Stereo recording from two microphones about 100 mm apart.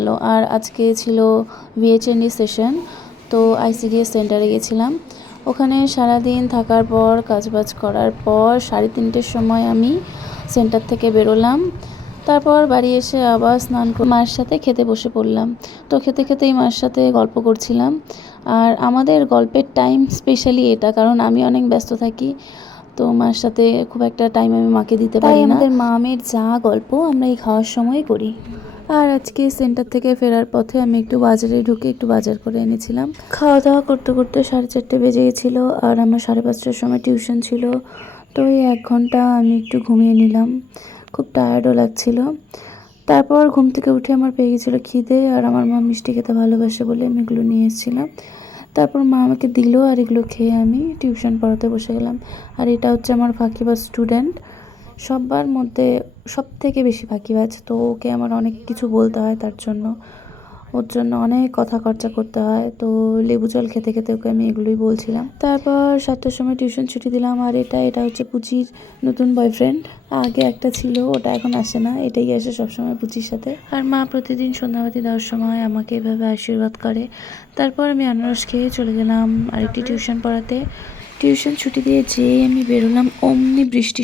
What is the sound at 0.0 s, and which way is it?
Speech, 35° left (ahead or behind).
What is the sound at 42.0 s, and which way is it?
A woman's voice, 25° left (ahead or behind).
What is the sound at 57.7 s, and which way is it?
A woman's voice, 20° left (ahead or behind).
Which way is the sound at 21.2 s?
45° left (ahead or behind).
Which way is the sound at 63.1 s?
30° left (ahead or behind).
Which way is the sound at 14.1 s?
45° left (ahead or behind).